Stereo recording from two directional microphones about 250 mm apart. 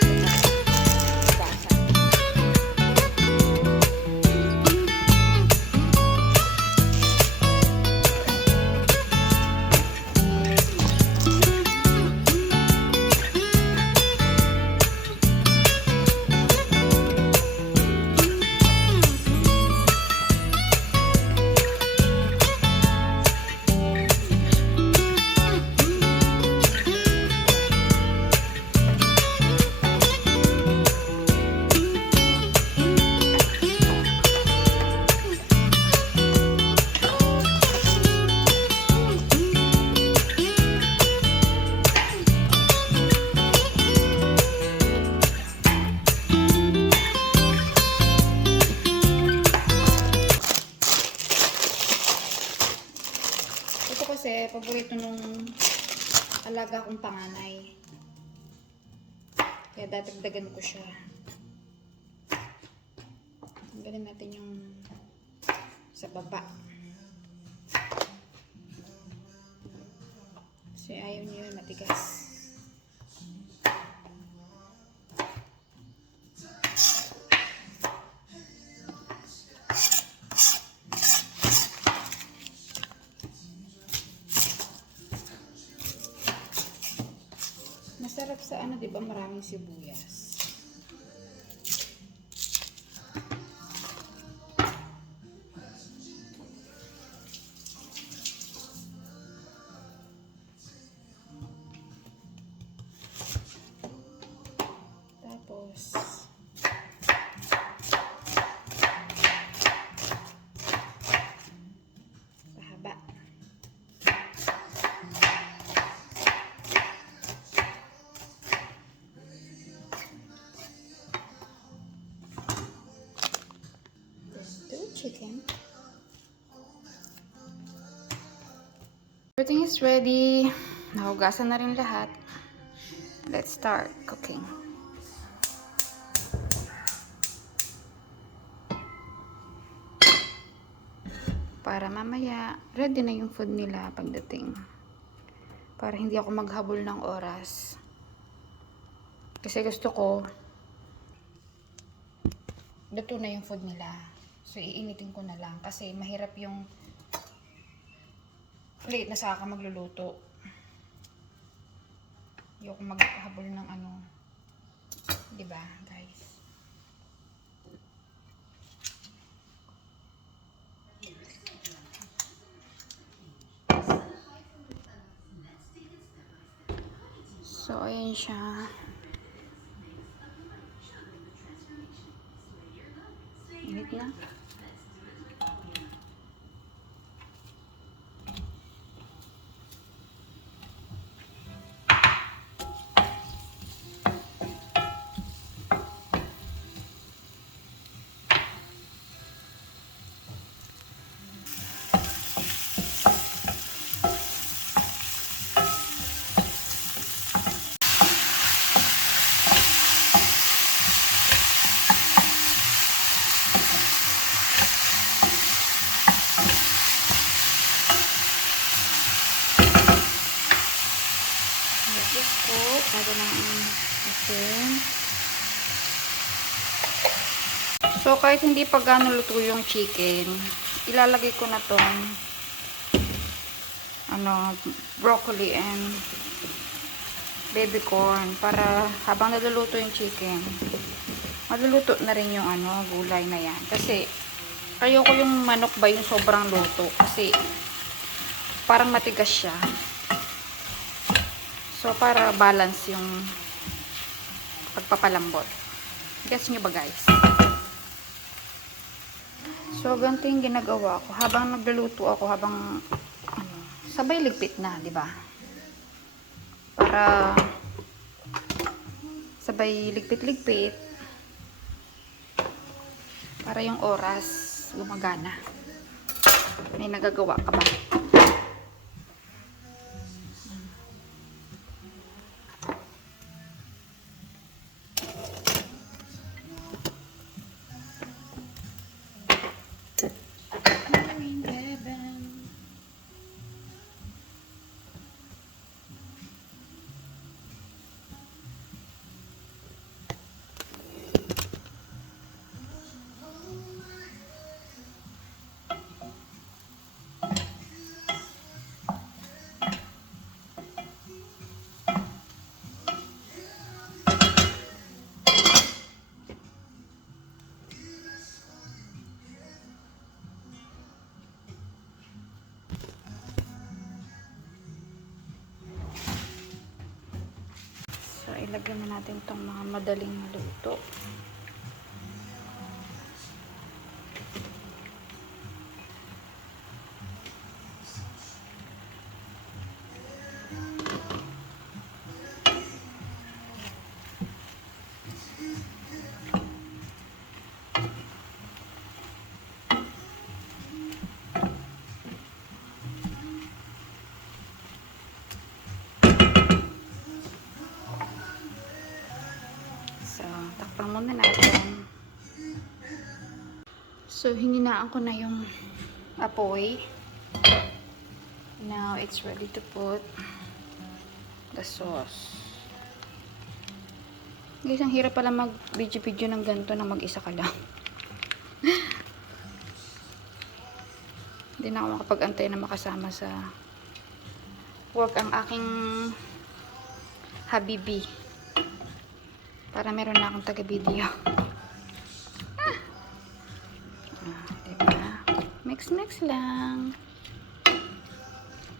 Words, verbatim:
Kasi paborito nung alaga kong panganay. Kaya dadagdagan ko siya. Tanggalin natin yung sa baba. Kasi ayaw niyo yun matigas. Masarap sa ano, 'di ba? Maraming sibuyas. Tapos pahaba. Chicken. Everything is ready. Nahugasan na rin lahat. Let's start cooking. Para mamaya, ready na yung food nila pagdating. Para hindi ako maghabol ng oras. Kasi gusto ko luto na yung food nila. So, iinitin ko na lang. Kasi mahirap yung late na saka magluluto. Ayoko maghabol ng ano. Diba, guys? So, ayan siya. Init na. Lagyan ng asin. So, kahit hindi pa gano'n luto yung chicken, ilalagay ko na tong ano, broccoli and baby corn para habang naluluto yung chicken, maluluto na rin yung ano, gulay na yan. Kasi, ayoko yung manok ba yung sobrang luto. Kasi, parang matigas siya. So, para balance yung pagpapalambot. Guess nyo ba, guys? So, ganito yung ginagawa ko. Habang nagluluto ako, habang ano, sabay ligpit na, di ba? Para sabay ligpit-ligpit. Para yung oras gumagana. May nagagawa ka ba? Ilagyan na natin itong mga madaling maluto. Takpan muna natin. So, hininaan ko na yung apoy. Now, it's ready to put the sauce. Guys, ang hirap pala mag-video-video ng ganito na mag-isa ka lang. Hindi na ako makapag-antay na makasama sa work ang aking habibi. Para meron na akong taga-video. Ah! Ah, diba? Mix-mix lang.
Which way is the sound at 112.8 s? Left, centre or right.
Centre.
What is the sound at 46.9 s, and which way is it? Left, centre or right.
Music, centre.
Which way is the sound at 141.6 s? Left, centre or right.
Centre.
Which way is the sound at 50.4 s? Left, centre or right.
Centre.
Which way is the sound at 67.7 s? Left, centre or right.
Centre.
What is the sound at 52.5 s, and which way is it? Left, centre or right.
Coin, centre.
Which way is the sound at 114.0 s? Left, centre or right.
Centre.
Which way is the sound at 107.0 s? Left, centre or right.
Centre.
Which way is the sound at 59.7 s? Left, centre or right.
Centre.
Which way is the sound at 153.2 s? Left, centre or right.
Centre.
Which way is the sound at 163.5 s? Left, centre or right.
Centre.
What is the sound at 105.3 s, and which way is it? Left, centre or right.
Music, centre.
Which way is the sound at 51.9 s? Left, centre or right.
Centre.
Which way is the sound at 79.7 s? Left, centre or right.
Centre.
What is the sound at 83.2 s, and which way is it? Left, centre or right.
Music, centre.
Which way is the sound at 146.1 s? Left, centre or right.
Centre.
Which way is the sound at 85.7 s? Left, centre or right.
Centre.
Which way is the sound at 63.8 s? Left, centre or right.
Centre.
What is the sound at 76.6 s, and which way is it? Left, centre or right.
Cutlery, centre.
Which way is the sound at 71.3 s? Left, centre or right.
Right.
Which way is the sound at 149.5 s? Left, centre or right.
Centre.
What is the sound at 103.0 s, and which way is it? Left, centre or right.
Rub, centre.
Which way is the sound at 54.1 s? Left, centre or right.
Centre.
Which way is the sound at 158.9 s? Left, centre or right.
Centre.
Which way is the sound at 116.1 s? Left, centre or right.
Centre.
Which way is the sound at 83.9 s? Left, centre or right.
Centre.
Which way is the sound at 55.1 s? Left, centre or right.
Centre.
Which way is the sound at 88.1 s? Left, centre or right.
Centre.